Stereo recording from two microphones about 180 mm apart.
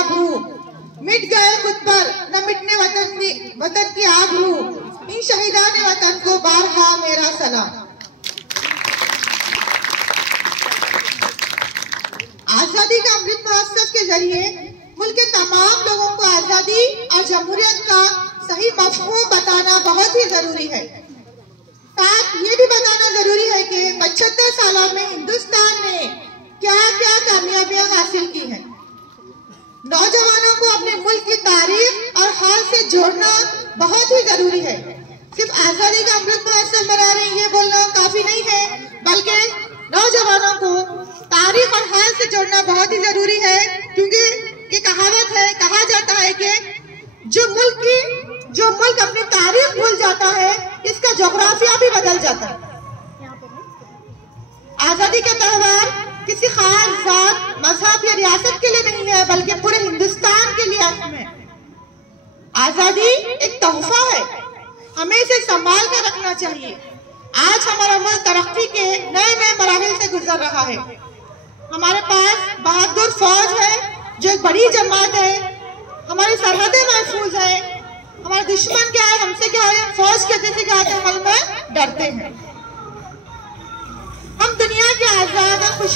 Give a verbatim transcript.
मिट गए खुद पर न मिटने वतन की वतन की आबरू, इन शहीदान वतन को बारहा मेरा सलाम। आजादी का अमृत महोत्सव के जरिए मुल्क के तमाम लोगों को आजादी और जमहूरियत का सही मफहूम बताना बहुत ही जरूरी है। साथ ये भी बताना जरूरी है कि पचहत्तर सालों में हिंदुस्तान ने क्या क्या कामयाबियां हासिल की हैं। नौजवानों को अपने मुल्क की तारीख और हाल से जोड़ना बहुत ही जरूरी है। सिर्फ आजादी का अमृत महोत्सव मना रहे ये बोलना काफी नहीं है, बल्कि नौजवानों को तारीख और हाल से जोड़ना बहुत ही जरूरी है। क्योंकि ये कहावत है, कहा जाता है कि जो मुल्क की जो मुल्क अपनी तारीख भूल जाता है, इसका जोग्राफिया भी बदल जाता है। आजादी का त्योहार किसी खास जात, मजहब या रियासत के लिए नहीं है, बल्कि पूरे हिंदुस्तान के लिए अहम है। आजादी एक तोहफा है, हमें इसे संभाल कर रखना चाहिए। आज हमारा मुल्क तरक्की के नए नए मराहिल से गुजर रहा है। हमारे पास बहादुर फौज है जो एक बड़ी जमात है, हमारी सरहदें महफूज है, हमारे दुश्मन क्या है, हमसे क्या है, फौज के जैसे क्या है, हम में डरते हैं। हम दुनिया के आजाद और खुश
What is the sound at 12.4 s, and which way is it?
Speech, 40° right (ahead or behind).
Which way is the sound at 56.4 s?
30° right (ahead or behind).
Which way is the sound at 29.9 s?
45° right (ahead or behind).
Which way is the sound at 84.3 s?
30° right (ahead or behind).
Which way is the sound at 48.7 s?
15° left (ahead or behind).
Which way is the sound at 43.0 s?
50° right (ahead or behind).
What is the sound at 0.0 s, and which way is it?
Children playing, 45° right (ahead or behind).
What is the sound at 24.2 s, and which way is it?
Speech, 45° right (ahead or behind).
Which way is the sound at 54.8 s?
30° right (ahead or behind).